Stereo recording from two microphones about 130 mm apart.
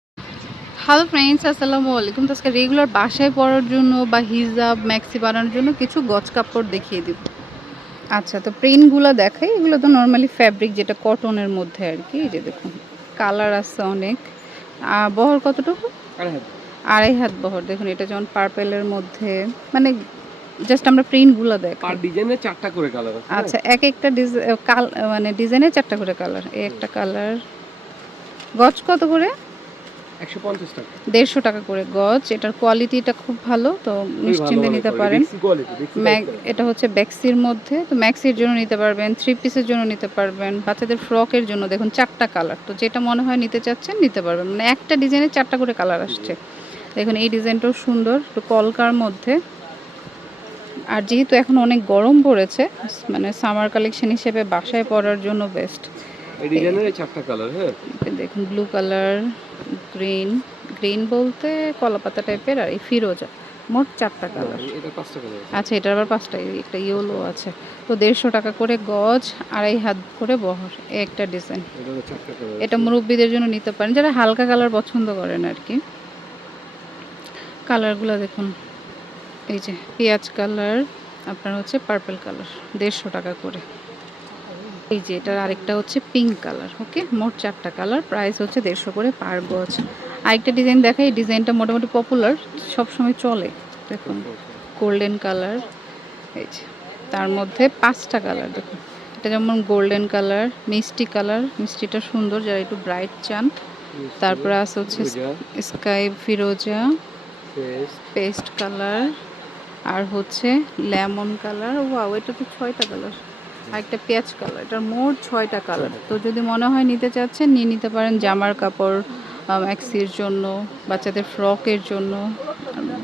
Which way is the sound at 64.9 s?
Centre (ahead or behind).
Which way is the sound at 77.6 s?
5° right (ahead or behind).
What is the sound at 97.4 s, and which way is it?
Speech, centre (ahead or behind).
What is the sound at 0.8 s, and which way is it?
Speech, 5° right (ahead or behind).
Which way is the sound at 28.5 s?
15° right (ahead or behind).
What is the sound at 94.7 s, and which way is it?
Speech, centre (ahead or behind).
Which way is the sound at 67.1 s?
20° left (ahead or behind).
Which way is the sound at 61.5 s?
5° left (ahead or behind).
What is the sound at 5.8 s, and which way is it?
Speech, 20° right (ahead or behind).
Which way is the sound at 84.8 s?
10° right (ahead or behind).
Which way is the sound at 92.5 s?
10° right (ahead or behind).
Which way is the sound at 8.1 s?
30° right (ahead or behind).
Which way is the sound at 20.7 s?
15° right (ahead or behind).